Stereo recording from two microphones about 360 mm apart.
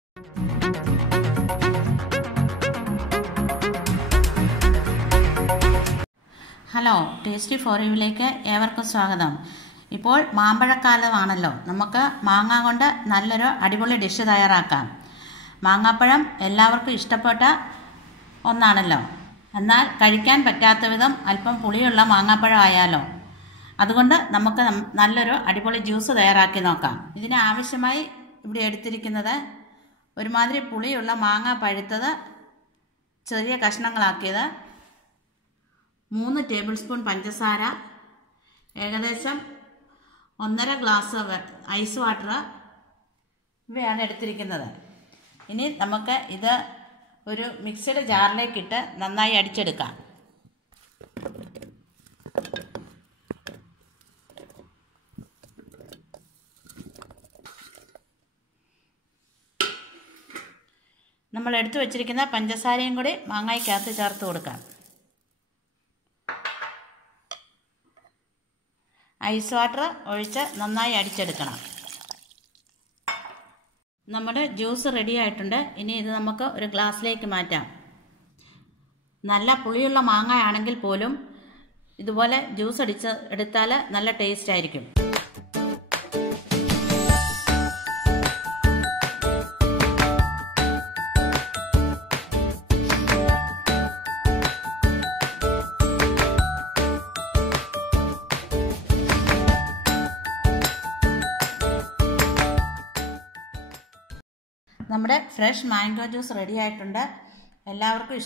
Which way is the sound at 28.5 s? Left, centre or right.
Centre.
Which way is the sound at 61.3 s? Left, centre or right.
Centre.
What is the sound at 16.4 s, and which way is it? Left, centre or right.
A woman's voice, centre.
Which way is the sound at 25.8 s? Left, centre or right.
Left.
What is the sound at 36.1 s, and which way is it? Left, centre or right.
A woman's voice, centre.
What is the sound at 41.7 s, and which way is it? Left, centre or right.
A woman's voice, centre.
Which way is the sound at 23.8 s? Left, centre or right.
Left.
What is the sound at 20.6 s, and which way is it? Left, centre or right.
A woman's voice, left.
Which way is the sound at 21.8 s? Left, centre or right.
Left.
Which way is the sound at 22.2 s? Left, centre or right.
Centre.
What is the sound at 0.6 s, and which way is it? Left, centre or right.
Music, centre.